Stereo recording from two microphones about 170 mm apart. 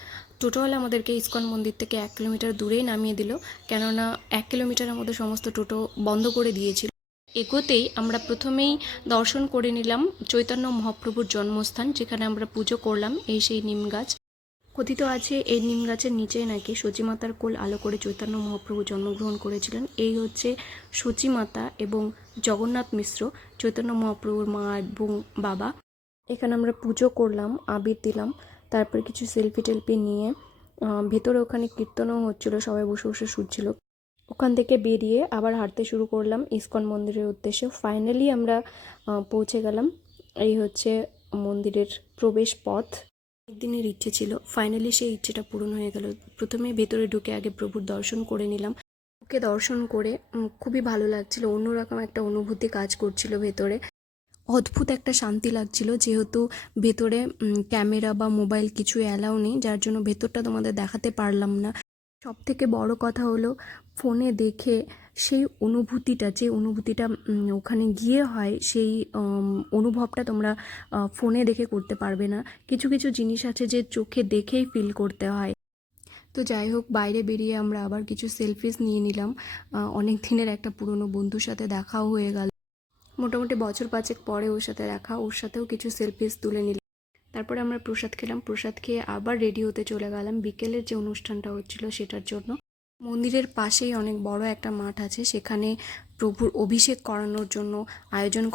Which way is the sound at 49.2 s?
20° left (ahead or behind).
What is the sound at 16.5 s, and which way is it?
Speech, 10° left (ahead or behind).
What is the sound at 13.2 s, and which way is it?
Speech, 25° right (ahead or behind).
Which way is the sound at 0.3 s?
30° left (ahead or behind).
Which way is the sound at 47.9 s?
Centre (ahead or behind).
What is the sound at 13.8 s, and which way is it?
A woman's voice, 20° left (ahead or behind).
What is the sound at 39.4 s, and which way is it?
Speech, 10° left (ahead or behind).